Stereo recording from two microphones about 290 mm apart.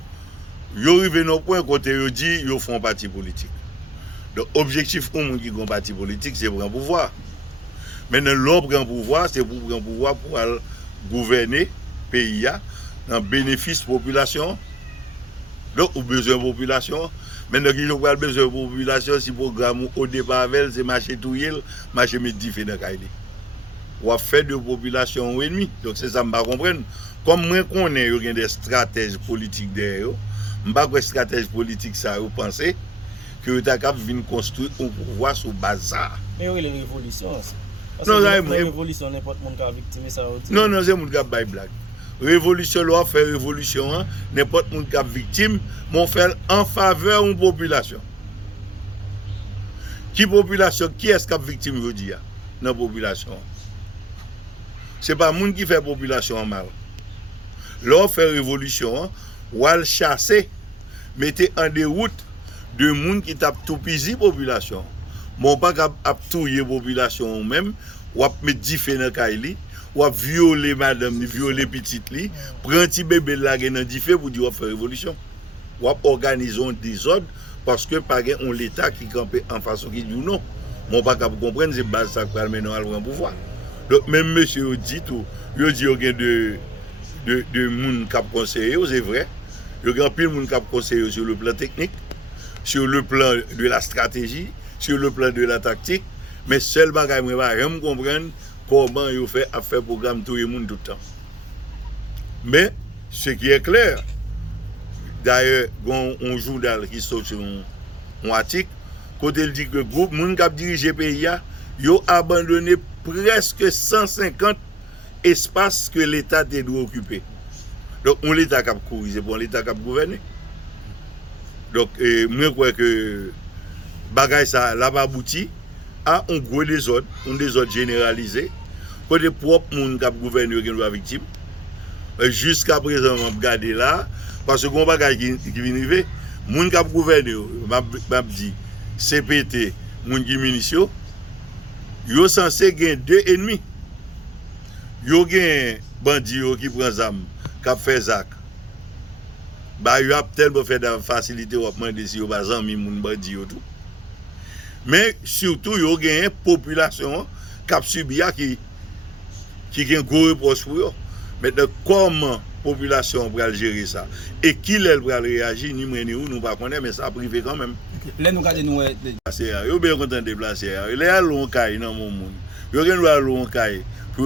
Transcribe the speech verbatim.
Yo arrivé au point côté yo dit yo font parti politique. Donc objectif pour moun qui gon parti politique c'est prendre pouvoir. Maintenant l'autre prend pouvoir c'est pour prendre pouvoir pour gouverner pays a en bénéfice population. Donc ou besoin population. Maintenant qui a besoin population si programme au départ avec c'est marché touyer, marché médifé dans Kaili. Ou a fait de population ou ennemi. Donc c'est ça m'pa comprendre. Comme moi connais yo gen des stratèges politiques derrière yo. M'pa quoi stratégie politique ça vous pensez que vous avez venir construire un pouvoir sur bazar. Mais oui, les révolutions. Non, la révolution n'importe monde qui victime ça. Non non, c'est monde qui bail blague. Révolution loi fait révolution n'importe monde qui victime, mon fait en faveur une population. Qui population qui est-ce qui victime aujourd'hui dans population? C'est pas monde qui fait population mal. Loi fait révolution ou al chasser mettez en déroute de monde qui tape tout pisi population bon pas cap touyer population même ou mettre diffé dans Kaili ou violer madame violer petite li prend petit bébé là dans diffé pour dire faire révolution ou organiser un désordre parce que pas un l'état qui camper en façon qui dit non mon pas cap comprendre c'est base ça pour mener au pouvoir donc même monsieur dit tout yo dit yo gen de de de monde cap conseiller c'est vrai. Il y a pile monde qui conseille sur le plan technique, sur le plan de la stratégie, sur le plan de la tactique, mais seul bagage moi pas jamais comprendre comment il fait à faire programme tout le monde tout le temps. Mais ce qui est clair, d'ailleurs, on journal qui sort sur un article côté il dit que le groupe monde qui dirige le pays a yo abandonné presque cent cinquante espaces que l'État doit occuper. Donc, on l'État qui a couru, c'est pour l'État qui a gouverné. Donc, euh, moi, je crois que bagay ça l'a abouti à un gros désordre, un désordre généralisé. Pour les propres gens qui ont gouverné qui sont victimes. Jusqu'à présent, on va regarder là, parce qu'on bagay qui vient arriver, les gens qui ont gouverné, je dis, C P T, les gens qui munitions, ils sont censés gagner deux ennemis. Ils ont gagné bandits qui prennent des armes. Cap fait zak bah yo a tellement fait de facilité ou demander si yo ba zanmi moun bandi yo tout mais surtout yo gen population cap subi qui qui gen gros reproche pour yo maintenant comment population va gérer ça et qui elle va réagir ni moi ni ou nous pas connaître mais ça privé quand même là nous garder nous yo bien content déplacer les long caille dans mon monde yo gen long caille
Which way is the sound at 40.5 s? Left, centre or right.
Centre.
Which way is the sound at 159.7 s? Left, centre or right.
Centre.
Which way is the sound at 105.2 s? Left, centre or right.
Centre.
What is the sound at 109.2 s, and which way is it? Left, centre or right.
Speech, centre.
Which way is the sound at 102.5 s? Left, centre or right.
Centre.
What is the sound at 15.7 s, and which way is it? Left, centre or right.
A man's voice, centre.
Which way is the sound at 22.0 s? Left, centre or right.
Centre.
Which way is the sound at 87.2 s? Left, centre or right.
Centre.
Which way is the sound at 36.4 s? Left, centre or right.
Right.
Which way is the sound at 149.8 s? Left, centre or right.
Centre.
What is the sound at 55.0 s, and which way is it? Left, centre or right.
A man's voice, centre.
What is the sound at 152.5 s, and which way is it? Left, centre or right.
A man's voice, centre.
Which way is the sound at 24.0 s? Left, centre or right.
Centre.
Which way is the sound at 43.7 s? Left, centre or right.
Centre.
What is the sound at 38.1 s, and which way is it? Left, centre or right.
Speech, centre.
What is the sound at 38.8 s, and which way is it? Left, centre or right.
Speech, right.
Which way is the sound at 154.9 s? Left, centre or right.
Centre.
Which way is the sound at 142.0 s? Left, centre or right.
Centre.